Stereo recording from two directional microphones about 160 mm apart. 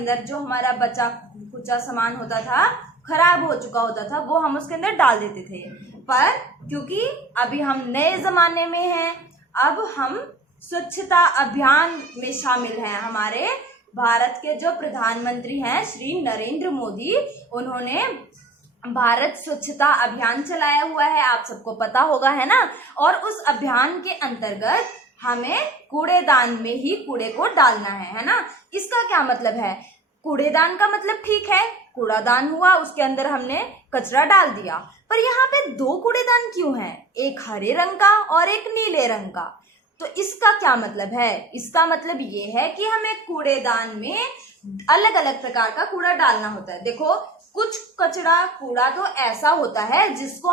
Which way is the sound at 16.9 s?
15° left (ahead or behind).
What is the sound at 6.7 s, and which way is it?
A woman's voice, 10° left (ahead or behind).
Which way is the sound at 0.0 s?
15° left (ahead or behind).